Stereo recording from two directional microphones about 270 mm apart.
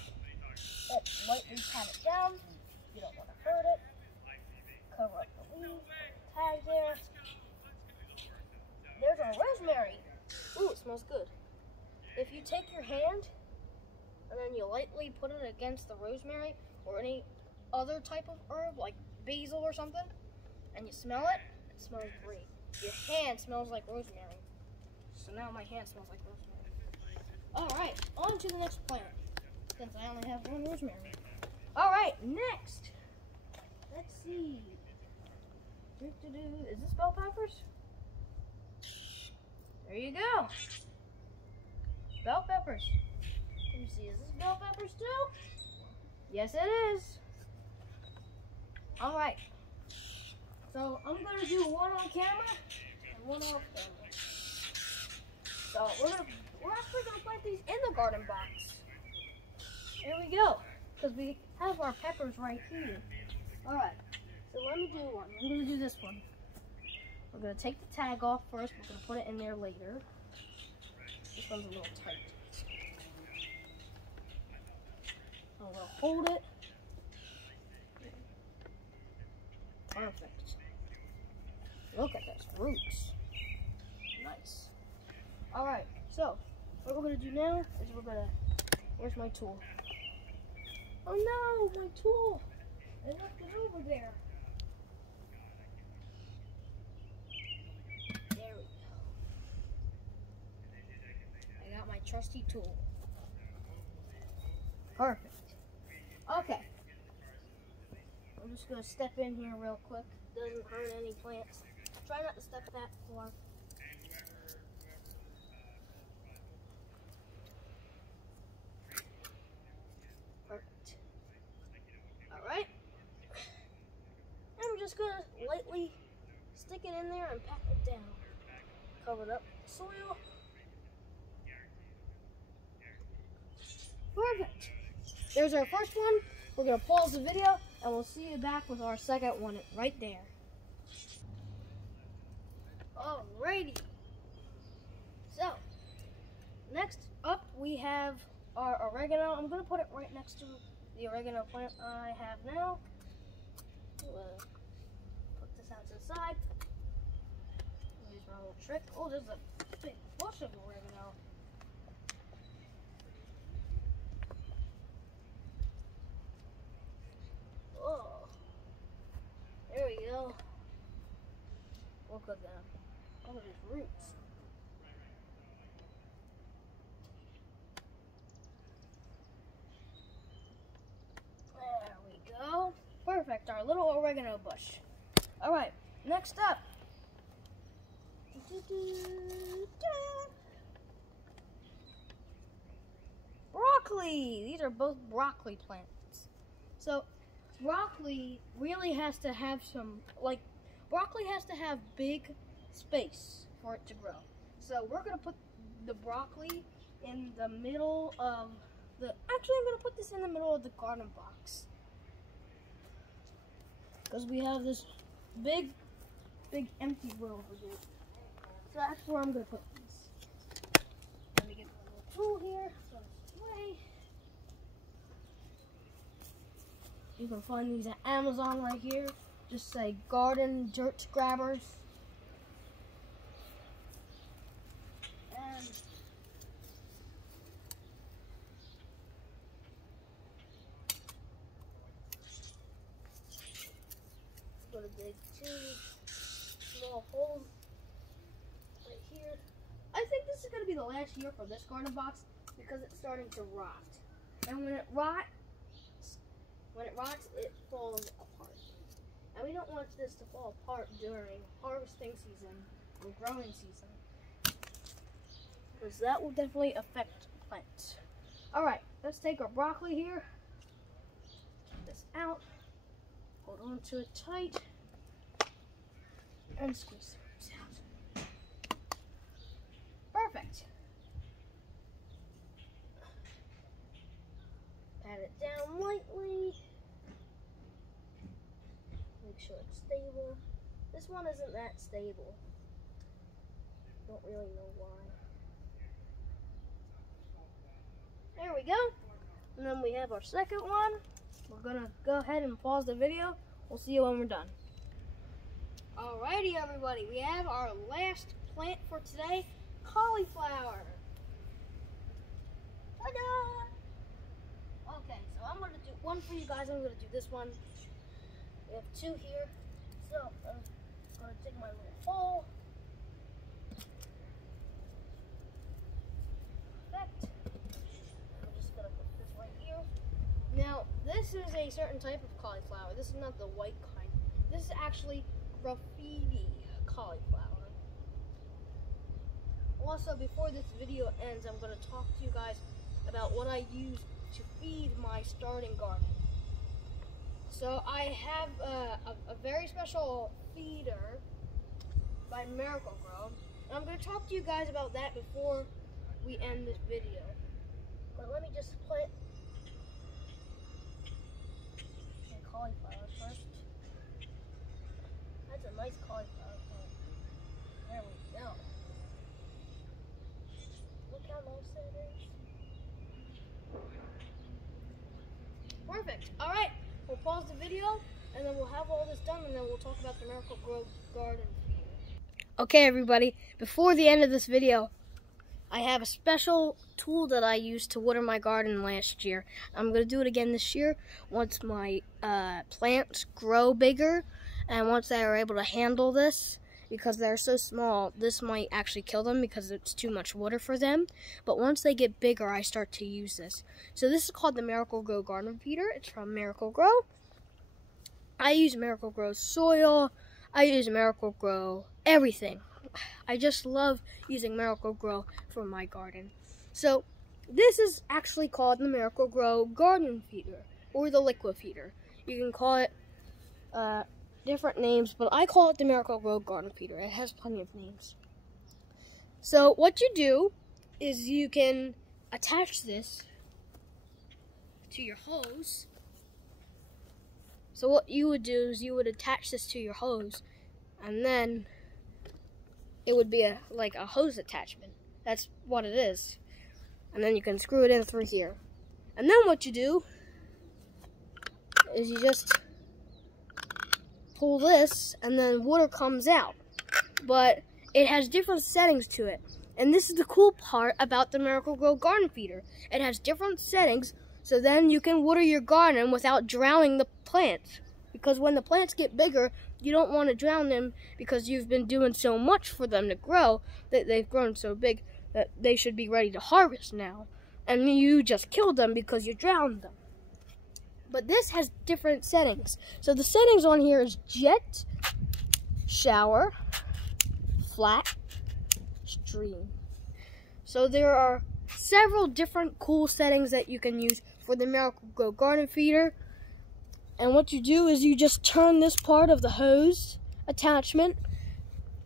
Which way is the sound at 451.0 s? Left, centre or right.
Centre.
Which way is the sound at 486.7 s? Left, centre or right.
Centre.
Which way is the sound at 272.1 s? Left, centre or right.
Centre.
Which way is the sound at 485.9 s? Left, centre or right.
Centre.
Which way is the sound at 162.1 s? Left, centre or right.
Centre.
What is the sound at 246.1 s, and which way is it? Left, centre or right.
Printer, centre.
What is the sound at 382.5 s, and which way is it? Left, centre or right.
A woman's voice, centre.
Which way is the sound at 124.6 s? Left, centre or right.
Centre.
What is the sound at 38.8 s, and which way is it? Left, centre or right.
Squawk, left.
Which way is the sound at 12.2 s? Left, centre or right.
Centre.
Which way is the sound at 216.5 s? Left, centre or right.
Centre.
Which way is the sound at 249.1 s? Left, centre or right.
Centre.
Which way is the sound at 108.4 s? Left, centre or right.
Centre.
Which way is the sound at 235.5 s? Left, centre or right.
Centre.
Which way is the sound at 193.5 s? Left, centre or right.
Centre.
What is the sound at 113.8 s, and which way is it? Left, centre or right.
Keys jangling, left.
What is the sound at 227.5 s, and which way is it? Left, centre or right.
A woman's voice, centre.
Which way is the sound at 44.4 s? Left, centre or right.
Left.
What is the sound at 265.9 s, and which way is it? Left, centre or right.
A woman's voice, centre.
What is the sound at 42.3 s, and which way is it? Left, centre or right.
Speech, centre.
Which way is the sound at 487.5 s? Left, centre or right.
Centre.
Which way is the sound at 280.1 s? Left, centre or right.
Centre.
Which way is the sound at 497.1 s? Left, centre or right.
Centre.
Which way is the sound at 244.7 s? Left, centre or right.
Centre.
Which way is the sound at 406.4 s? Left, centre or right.
Centre.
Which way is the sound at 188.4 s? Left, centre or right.
Centre.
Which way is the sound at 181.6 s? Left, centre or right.
Centre.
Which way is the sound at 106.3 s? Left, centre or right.
Centre.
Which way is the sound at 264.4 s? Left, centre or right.
Centre.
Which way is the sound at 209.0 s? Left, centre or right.
Centre.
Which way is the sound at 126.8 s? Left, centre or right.
Centre.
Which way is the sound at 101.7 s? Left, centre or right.
Right.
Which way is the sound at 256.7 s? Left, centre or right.
Centre.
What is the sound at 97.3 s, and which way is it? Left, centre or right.
Bird vocalization, left.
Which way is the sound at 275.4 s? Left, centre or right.
Centre.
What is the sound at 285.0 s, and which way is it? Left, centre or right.
Child singing, centre.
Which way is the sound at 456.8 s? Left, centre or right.
Centre.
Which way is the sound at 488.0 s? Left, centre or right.
Centre.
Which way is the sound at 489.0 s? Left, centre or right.
Centre.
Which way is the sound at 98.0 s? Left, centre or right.
Centre.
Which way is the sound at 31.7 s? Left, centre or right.
Centre.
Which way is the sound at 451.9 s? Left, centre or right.
Centre.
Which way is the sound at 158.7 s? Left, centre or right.
Centre.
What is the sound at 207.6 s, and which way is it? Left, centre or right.
A woman's voice, centre.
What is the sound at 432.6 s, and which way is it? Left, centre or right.
A child's voice, left.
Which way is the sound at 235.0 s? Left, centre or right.
Centre.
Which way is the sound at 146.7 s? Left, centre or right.
Centre.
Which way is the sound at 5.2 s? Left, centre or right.
Left.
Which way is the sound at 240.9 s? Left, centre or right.
Centre.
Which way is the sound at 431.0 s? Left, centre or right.
Centre.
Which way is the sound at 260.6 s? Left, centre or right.
Centre.